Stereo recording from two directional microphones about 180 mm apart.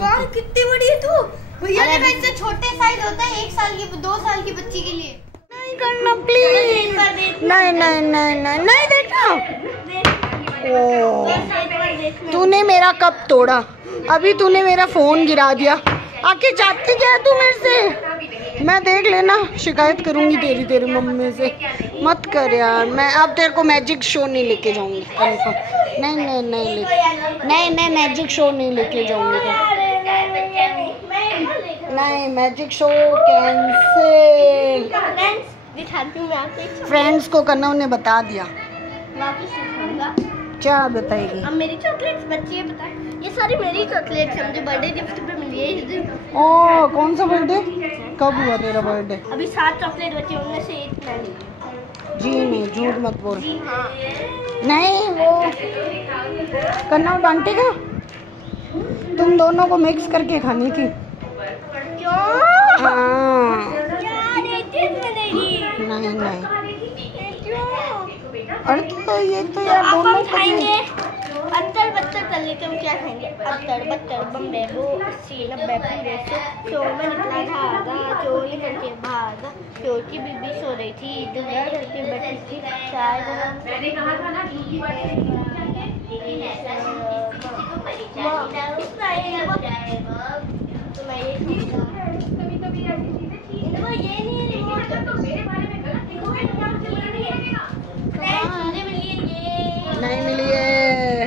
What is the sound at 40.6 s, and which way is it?
A woman's voice, 15° right (ahead or behind).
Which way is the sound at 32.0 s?
10° right (ahead or behind).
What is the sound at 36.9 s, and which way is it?
A woman's voice, centre (ahead or behind).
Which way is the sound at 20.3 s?
5° right (ahead or behind).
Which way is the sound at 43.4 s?
30° left (ahead or behind).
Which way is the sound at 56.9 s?
5° left (ahead or behind).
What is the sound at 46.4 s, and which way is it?
A child's voice, 10° left (ahead or behind).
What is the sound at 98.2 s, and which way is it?
Child singing, 5° left (ahead or behind).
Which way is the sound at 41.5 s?
25° left (ahead or behind).